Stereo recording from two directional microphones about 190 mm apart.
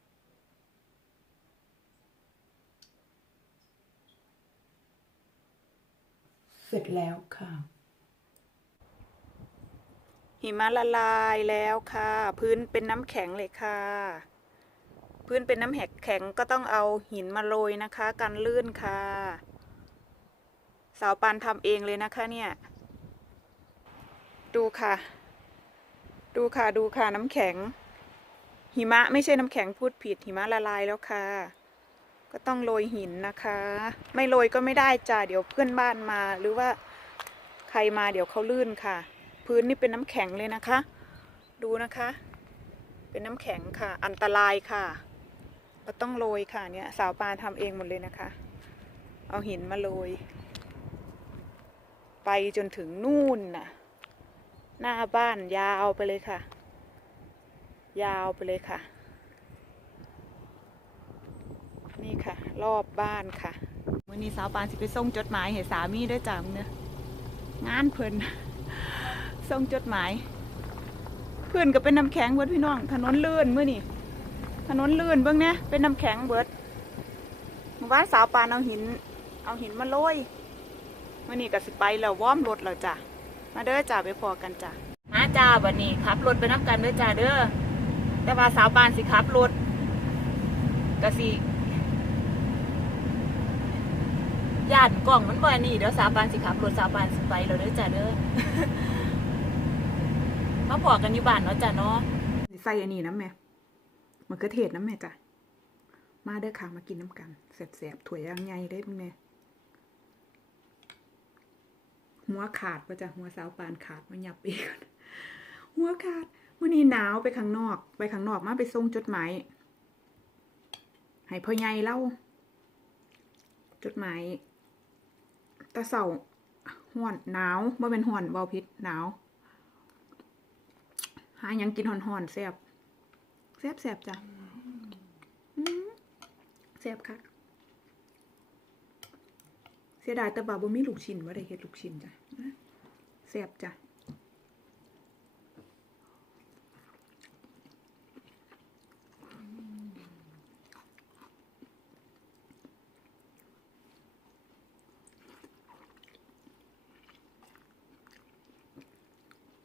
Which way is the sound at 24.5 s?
Centre (ahead or behind).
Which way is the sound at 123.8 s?
Centre (ahead or behind).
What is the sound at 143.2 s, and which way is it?
Speech, 5° right (ahead or behind).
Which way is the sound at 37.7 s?
5° left (ahead or behind).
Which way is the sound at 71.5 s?
Centre (ahead or behind).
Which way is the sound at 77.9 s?
15° right (ahead or behind).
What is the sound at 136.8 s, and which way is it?
Speech, centre (ahead or behind).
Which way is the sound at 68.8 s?
5° right (ahead or behind).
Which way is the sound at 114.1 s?
Centre (ahead or behind).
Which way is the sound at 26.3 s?
Centre (ahead or behind).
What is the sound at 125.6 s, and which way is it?
Speech, centre (ahead or behind).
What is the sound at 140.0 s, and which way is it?
Speech, centre (ahead or behind).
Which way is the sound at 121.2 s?
Centre (ahead or behind).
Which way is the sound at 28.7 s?
5° right (ahead or behind).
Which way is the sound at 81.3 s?
5° right (ahead or behind).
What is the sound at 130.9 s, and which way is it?
Speech, centre (ahead or behind).